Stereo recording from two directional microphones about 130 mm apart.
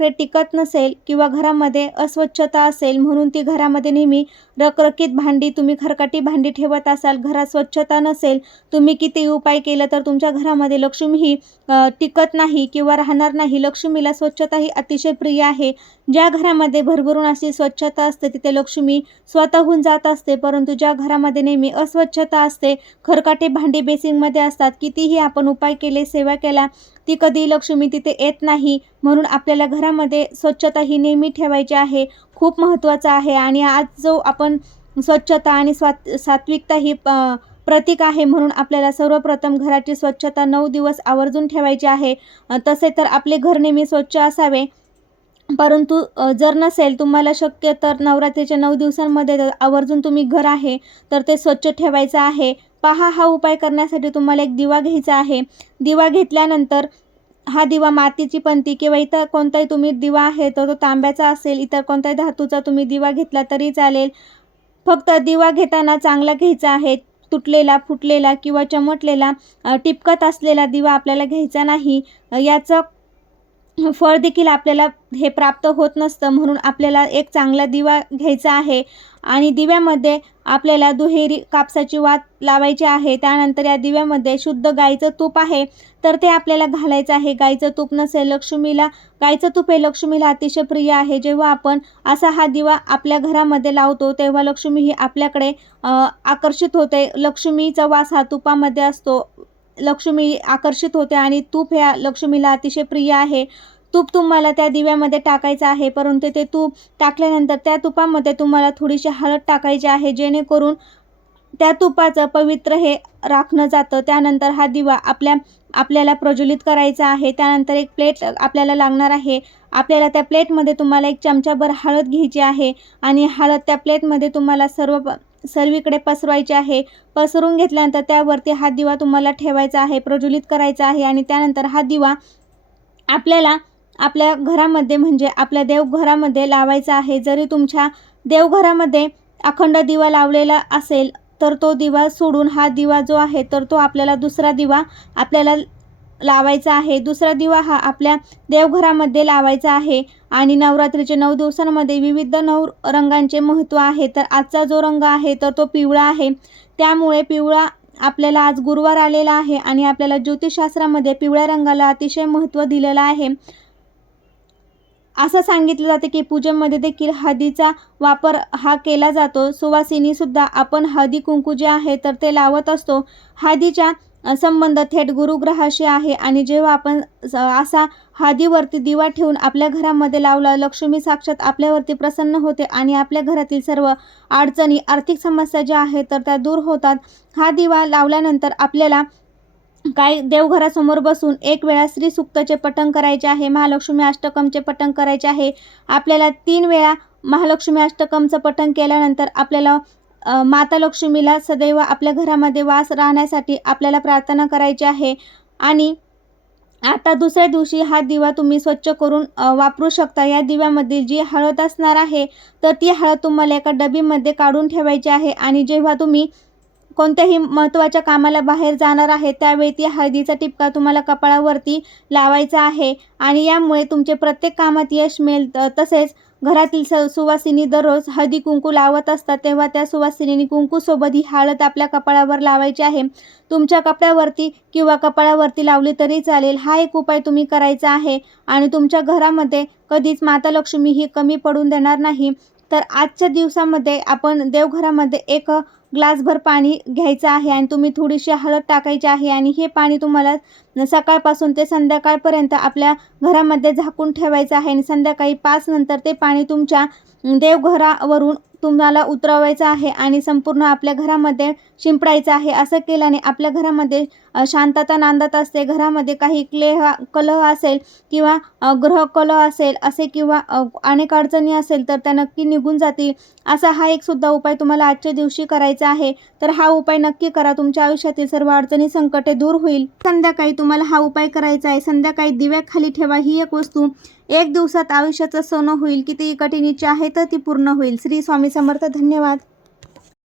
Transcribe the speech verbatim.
टिकत नसेल किंवा घरामध्ये अस्वच्छता असेल म्हणून ती घरामध्ये नेहमी रखरखीत भांडी, तुम्ही खरकटी भांडी ठेवत असाल, घरात स्वच्छता नसेल, तुम्ही किती उपाय केलं तर तुमच्या घरामध्ये लक्ष्मी ही टिकत नाही किंवा राहणार नाही. लक्ष्मीला स्वच्छता ही अतिशय प्रिय आहे. ज्या घरामध्ये भरभरून अशी स्वच्छता असते तिथे लक्ष्मी स्वतःहून जात असते. परंतु ज्या घरामध्ये नेहमी अस्वच्छता असते, खरकाटे भांडी बेसिंगमध्ये असतात, कितीही आपण उपाय केले, सेवा केला, ती कधी लक्ष्मी तिथे येत नाही. म्हणून आपल्याला घरामध्ये स्वच्छता ही नेहमी ठेवायची आहे, खूप महत्त्वाचं आहे. आणि आज जो आपण स्वच्छता आणि स्वात सात्विकता ही प्रतीक आहे म्हणून आपल्याला सर्वप्रथम घराची स्वच्छता नऊ दिवस आवर्जून ठेवायची आहे. तसे तर आपले घर नेहमी स्वच्छ असावे, परंतु जर नसेल तुम्हाला शक्य तर नवरात्रीच्या नऊ दिवसांमध्ये आवर्जून तुम्ही घर आहे तर ते स्वच्छ ठेवायचं आहे. पहा, हा उपाय करण्यासाठी तुम्हाला एक दिवा घ्यायचा आहे. दिवा घेतल्यानंतर हा दिवा मातीची पंती किंवा इतर कोणताही तुम्ही दिवा आहे तर तो तांब्याचा असेल, इतर कोणताही धातूचा तुम्ही दिवा घेतला तरी चालेल. फक्त दिवा घेताना चांगला घ्यायचा आहे. तुटलेला, फुटलेला किंवा चमटलेला, टिपकत असलेला दिवा आपल्याला घ्यायचा नाही. याचं फळ देखील आपल्याला हे प्राप्त होत नसतं. म्हणून आपल्याला एक चांगला दिवा घ्यायचा आहे आणि दिव्यामध्ये आपल्याला दुहेरी कापसाची वात लावायची आहे. त्यानंतर या दिव्यामध्ये शुद्ध गाईचं तूप आहे तर ते आपल्याला घालायचं आहे. गाईचं तूप नसेल, लक्ष्मीला गाईचं तूप हे लक्ष्मीला अतिशय प्रिय आहे. जेव्हा आपण असा हा दिवा आपल्या घरामध्ये लावतो तेव्हा लक्ष्मी ही आपल्याकडे आकर्षित होते. लक्ष्मीचा वास हा तुपामध्ये असतो, लक्ष्मी आकर्षित होते आणि तूप ह्या लक्ष्मीला अतिशय प्रिय आहे. तूप तुम्हाला त्या दिव्यामध्ये टाकायचं आहे, परंतु ते तूप टाकल्यानंतर त्या तुपामध्ये तुम्हाला थोडीशी हळद टाकायची आहे, जेणेकरून त्या तुपाचं पवित्र हे राखणं जातं. त्यानंतर हा दिवा आपल्या आपल्याला प्रज्वलित करायचा आहे. त्यानंतर एक प्लेट आपल्याला लागणार आहे. आपल्याला त्या प्लेटमध्ये तुम्हाला एक चमचाभर हळद घ्यायची आहे आणि हळद त्या प्लेटमध्ये तुम्हाला सर्व सर्वीकडे पसरवायचे आहे. पसरून घेतल्यानंतर त्यावरती हा दिवा तुम्हाला ठेवायचा आहे, प्रज्वलित करायचा आहे. आणि त्यानंतर हा दिवा आपल्याला आपल्या घरामध्ये म्हणजे आपल्या देवघरामध्ये लावायचा आहे. जरी तुमच्या देवघरामध्ये अखंड दिवा लावलेला असेल तर तो दिवा सोडून हा दिवा जो आहे तर तो आपल्याला दुसरा दिवा आपल्याला लावायचा आहे. दुसरा दिवा हा आपल्या देवघरामध्ये लावायचा आहे. आणि नवरात्रीच्या नऊ दिवसांमध्ये विविध नऊ रंगांचे महत्त्व आहे. तर आजचा जो रंग आहे तर तो पिवळा आहे. त्यामुळे पिवळा आपल्याला आज गुरुवार आलेला आहे आणि आपल्याला ज्योतिषशास्त्रामध्ये पिवळ्या रंगाला अतिशय महत्त्व दिलेलं आहे. असं सांगितलं जाते की पूजेमध्ये देखील हळदीचा वापर हा केला जातो. सुवासिनीसुद्धा आपण हळदी कुंकू जे आहे तर ते लावत असतो. हळदीच्या संबंध थेट गुरुग्रहाशी आहे आणि जेव्हा आपण असा हळदीवरती दिवा ठेवून आपल्या घरामध्ये लावला, लक्ष्मी साक्षात आपल्यावरती प्रसन्न होते आणि आपल्या घरातील सर्व अडचणी, आर्थिक समस्या ज्या आहेत तर त्या दूर होतात. हा दिवा लावल्यानंतर आपल्याला काय देवघरासमोर बसून एक वेळा श्री सूक्तचे पठण करायचे आहे, महालक्ष्मी अष्टकमचे पठण करायचे आहे. आपल्याला तीन वेळा महालक्ष्मी अष्टकमचं पठण केल्यानंतर आपल्याला माता लक्ष्मीला सदैव आपल्या घरामध्ये वास राहण्यासाठी आपल्याला प्रार्थना करायची आहे. आणि आता दुसऱ्या दिवशी हा दिवा तुम्ही स्वच्छ करून वापरू शकता. या दिव्यामध्ये जी हळद असणार आहे तर ती हळद तुम्हाला एका डबीमध्ये काढून ठेवायची आहे आणि जेव्हा तुम्ही कोणत्याही महत्त्वाच्या कामाला बाहेर जाणार आहे त्यावेळी ती हळदीचा टिपका तुम्हाला कपाळावरती लावायचा आहे. आणि यामुळे तुमचे प्रत्येक कामात यश मिळेल. तसेच घरातील स सुवासिनी दररोज हळदी कुंकू लावत असतात तेव्हा त्या सुवासिनींनी कुंकूसोबत ही हळद आपल्या कपाळावर लावायची आहे. तुमच्या कपड्यावरती किंवा कपाळावरती लावली तरी चालेल. हा एक उपाय तुम्ही करायचा आहे आणि तुमच्या घरामध्ये कधीच माता लक्ष्मी ही कमी पडून देणार नाही. तर आजच्या दिवसामध्ये आपण देवघरामध्ये एक ग्लासभर पाणी घ्यायचं आहे आणि तुम्ही थोडीशी हळद टाकायची आहे आणि हे पाणी तुम्हाला सकाळपासून ते संध्याकाळपर्यंत आपल्या घरामध्ये झाकून ठेवायचं आहे. आणि संध्याकाळी पाच नंतर ते पाणी तुमच्या देवघरावरून तुम्हाला उतरवायचं आहे आणि संपूर्ण आपल्या घरामध्ये शिंपडायचं आहे. असं केल्याने आपल्या घरामध्ये शांतता नांदत असते. घरामध्ये काही क्लेह कलह असेल किंवा ग्रह कलह असेल असे किंवा अनेक अडचणी असेल तर त्या नक्की निघून जातील. असा हा एक सुद्धा उपाय तुम्हाला आजच्या दिवशी करायचा आहे. तर हा उपाय नक्की करा, तुमच्या आयुष्यातील सर्व अडचणी संकटे दूर होईल. संध्याकाळी तुम्हाला हा उपाय करायचा आहे. संध्याकाळी दिव्याखाली ठेवा. ही एक वस्तू एक दिवसात आयुष्याचं सोनं होईल. कितीही कठीण इच्छा आहे तर ती पूर्ण होईल. श्री स्वामी समर्थ. धन्यवाद.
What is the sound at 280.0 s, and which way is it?
A woman's voice, 30° right (ahead or behind).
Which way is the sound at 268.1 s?
35° right (ahead or behind).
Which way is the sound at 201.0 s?
40° right (ahead or behind).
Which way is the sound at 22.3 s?
45° right (ahead or behind).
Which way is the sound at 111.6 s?
45° right (ahead or behind).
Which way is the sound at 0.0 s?
45° right (ahead or behind).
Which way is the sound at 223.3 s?
40° right (ahead or behind).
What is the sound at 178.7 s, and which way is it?
Speech, 40° right (ahead or behind).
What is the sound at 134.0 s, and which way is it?
Speech, 45° right (ahead or behind).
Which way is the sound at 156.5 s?
40° right (ahead or behind).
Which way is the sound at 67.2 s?
45° right (ahead or behind).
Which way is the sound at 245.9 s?
40° right (ahead or behind).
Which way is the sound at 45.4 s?
40° right (ahead or behind).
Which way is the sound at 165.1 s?
40° right (ahead or behind).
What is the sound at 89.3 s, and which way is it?
Speech, 40° right (ahead or behind).